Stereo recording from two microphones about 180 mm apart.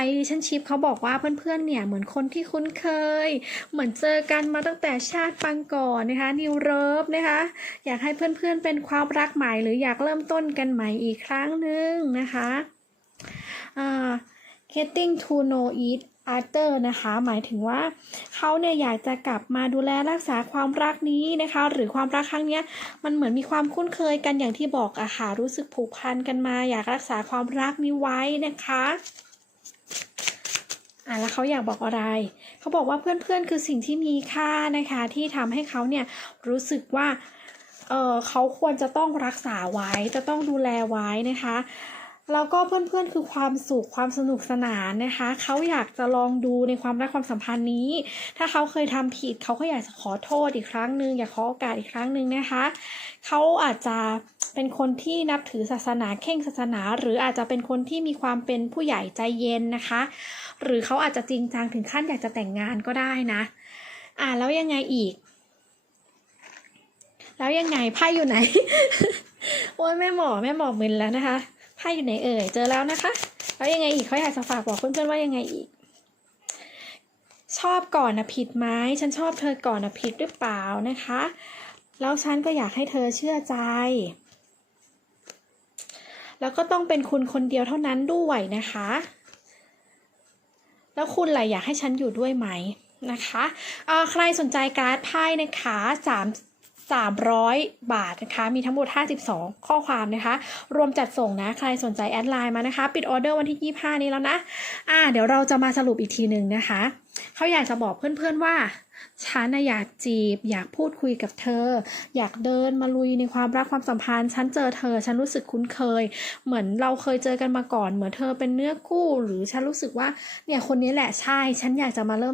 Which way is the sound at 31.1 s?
5° left (ahead or behind).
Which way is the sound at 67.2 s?
10° left (ahead or behind).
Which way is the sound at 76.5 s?
5° left (ahead or behind).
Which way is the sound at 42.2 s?
15° left (ahead or behind).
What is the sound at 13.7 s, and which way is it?
A woman's voice, centre (ahead or behind).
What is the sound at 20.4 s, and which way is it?
A woman's voice, 10° left (ahead or behind).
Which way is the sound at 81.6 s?
10° left (ahead or behind).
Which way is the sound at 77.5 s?
Centre (ahead or behind).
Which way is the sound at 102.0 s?
5° left (ahead or behind).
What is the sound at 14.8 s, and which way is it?
Speech, 15° left (ahead or behind).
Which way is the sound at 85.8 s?
5° left (ahead or behind).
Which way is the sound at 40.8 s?
5° left (ahead or behind).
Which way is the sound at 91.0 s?
Centre (ahead or behind).